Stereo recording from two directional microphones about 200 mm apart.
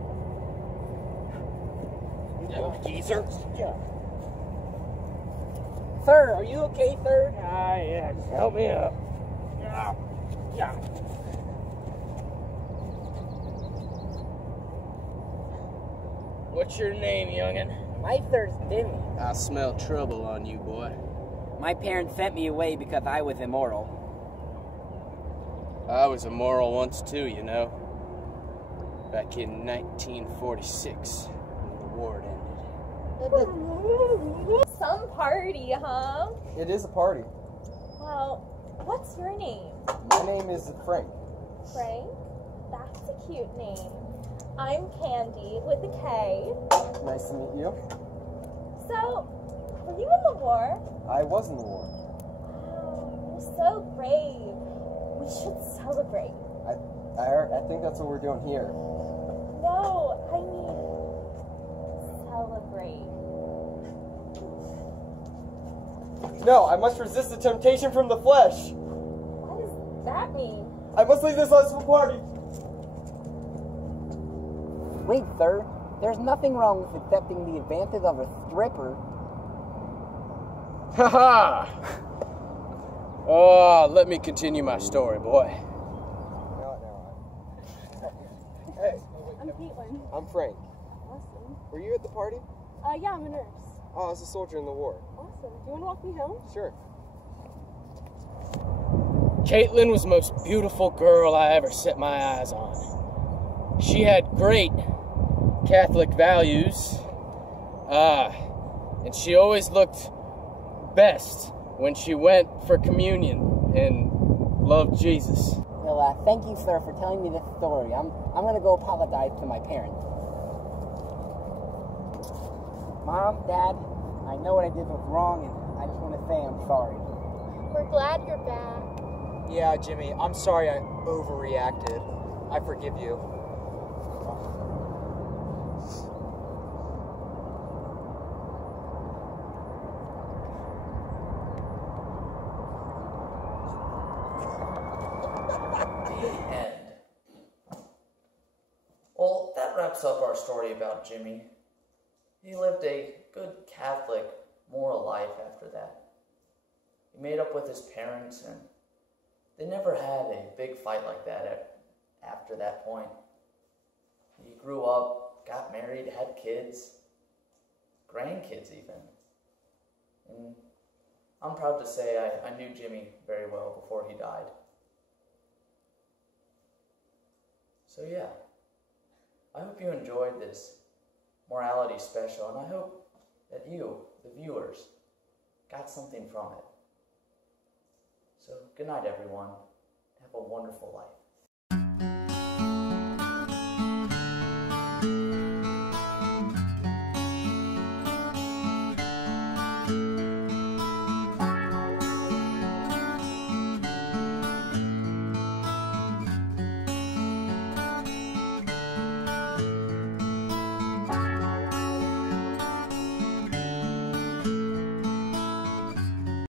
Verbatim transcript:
Yeah. Geezer. Yeah. Sir, are you okay, sir? Ah, uh, yeah, just help me up. Yeah. Yeah. What's your name, youngin'? My sir's Dimmy. I smell trouble on you, boy. My parents sent me away because I was immoral. I was immoral once too, you know. Back in nineteen forty-six, when the war ended. Some party, huh? It is a party. Well, what's your name? My name is Frank. Frank? That's a cute name. I'm Candy with a K. Nice to meet you. So, were you in the war? I was in the war. Wow, you're so brave. We should celebrate. I, I, I think that's what we're doing here. No, I mean, celebrate. No, I must resist the temptation from the flesh. What does that mean? I must leave this lustful party. Wait, sir. There's nothing wrong with accepting the advances of a stripper. Ha ha! Oh, let me continue my story, boy. Hey. I'm Caitlin. I'm Frank. Awesome. Were you at the party? Uh, yeah, I'm a nurse. Oh, I was a soldier in the war. Awesome. Do you want to walk me home? Sure. Caitlin was the most beautiful girl I ever set my eyes on. She had great Catholic values, uh, and she always looked best when she went for communion and loved Jesus. Well, uh, thank you, sir, for telling me this story. I'm, I'm going to go apologize to my parents. Mom, Dad, I know what I did was wrong, and I just want to say I'm sorry. We're glad you're back. Yeah, Jimmy, I'm sorry I overreacted. I forgive you. Well, that wraps up our story about Jimmy. He lived a good Catholic, moral life after that. He made up with his parents, and they never had a big fight like that after that point. He grew up, got married, had kids, grandkids even. And I'm proud to say I, I knew Jimmy very well before he died. So yeah. I hope you enjoyed this morality special, and I hope that you, the viewers, got something from it. So, good night, everyone. Have a wonderful life.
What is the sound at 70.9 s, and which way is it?
A man's voice, 10° right (ahead or behind).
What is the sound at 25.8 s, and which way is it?
Speech, centre (ahead or behind).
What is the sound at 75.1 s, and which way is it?
Speech, 10° left (ahead or behind).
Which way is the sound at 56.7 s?
15° right (ahead or behind).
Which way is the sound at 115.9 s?
15° left (ahead or behind).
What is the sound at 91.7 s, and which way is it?
Speech, centre (ahead or behind).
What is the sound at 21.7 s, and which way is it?
Speech, 5° left (ahead or behind).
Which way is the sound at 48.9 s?
5° right (ahead or behind).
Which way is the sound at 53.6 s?
10° right (ahead or behind).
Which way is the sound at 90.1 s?
Centre (ahead or behind).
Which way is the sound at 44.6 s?
5° right (ahead or behind).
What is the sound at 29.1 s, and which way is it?
Speech, 10° right (ahead or behind).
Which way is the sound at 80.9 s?
5° right (ahead or behind).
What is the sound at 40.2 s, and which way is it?
Speech, 15° right (ahead or behind).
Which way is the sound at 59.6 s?
10° right (ahead or behind).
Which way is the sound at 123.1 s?
5° left (ahead or behind).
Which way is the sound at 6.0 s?
5° left (ahead or behind).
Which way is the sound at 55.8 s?
Centre (ahead or behind).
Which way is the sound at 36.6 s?
15° right (ahead or behind).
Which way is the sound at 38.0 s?
5° right (ahead or behind).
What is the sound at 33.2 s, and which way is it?
Speech, centre (ahead or behind).